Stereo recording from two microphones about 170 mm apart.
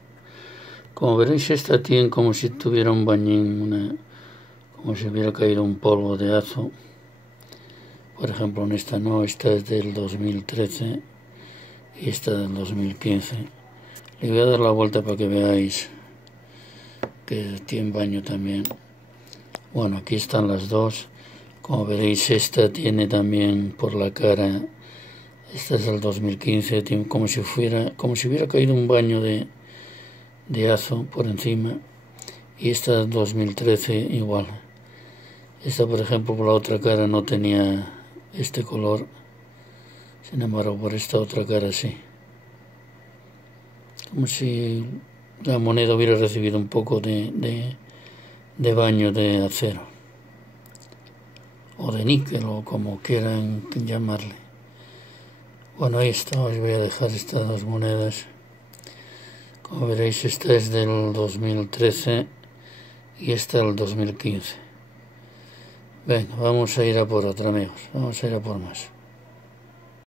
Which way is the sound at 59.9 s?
10° left (ahead or behind).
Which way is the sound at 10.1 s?
50° left (ahead or behind).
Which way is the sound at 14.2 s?
10° left (ahead or behind).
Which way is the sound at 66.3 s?
15° left (ahead or behind).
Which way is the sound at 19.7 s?
10° left (ahead or behind).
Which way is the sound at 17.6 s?
10° left (ahead or behind).